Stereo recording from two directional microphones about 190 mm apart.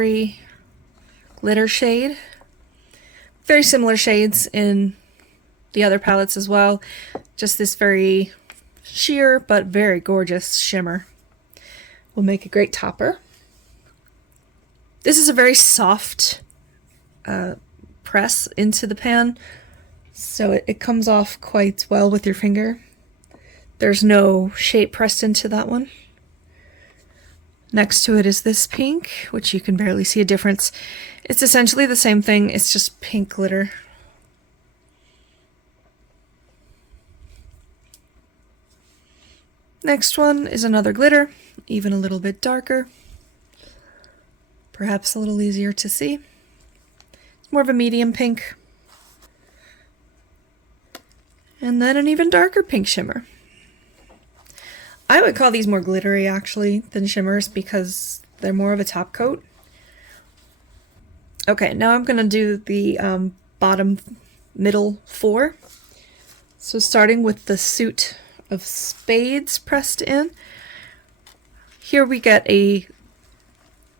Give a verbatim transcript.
glitter shade. Very similar shades in the other palettes as well. Just this very sheer but very gorgeous shimmer will make a great topper. This is a very soft uh, press into the pan, so it, it comes off quite well with your finger. There's no shape pressed into that one. Next to it is this pink, which you can barely see a difference. It's essentially the same thing, it's just pink glitter. Next one is another glitter, even a little bit darker. Perhaps a little easier to see. It's more of a medium pink. And then an even darker pink shimmer. I would call these more glittery actually than shimmers because they're more of a top coat. Okay, now I'm gonna do the um, bottom middle four. So starting with the suit of spades pressed in. Here we get a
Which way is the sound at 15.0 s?
50° right (ahead or behind).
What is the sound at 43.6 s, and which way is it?
Sniff, 40° right (ahead or behind).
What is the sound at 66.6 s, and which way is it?
A woman's voice, 55° right (ahead or behind).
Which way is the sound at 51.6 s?
50° right (ahead or behind).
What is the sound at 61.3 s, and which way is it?
Speech, 55° right (ahead or behind).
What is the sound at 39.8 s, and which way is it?
Speech, 50° right (ahead or behind).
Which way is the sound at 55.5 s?
45° right (ahead or behind).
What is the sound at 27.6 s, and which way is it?
Speech, 55° right (ahead or behind).